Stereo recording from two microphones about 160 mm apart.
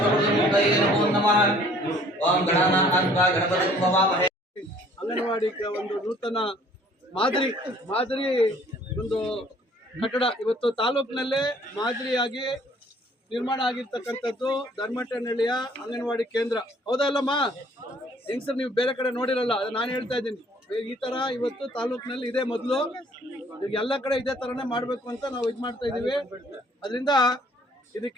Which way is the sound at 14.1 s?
30° left (ahead or behind).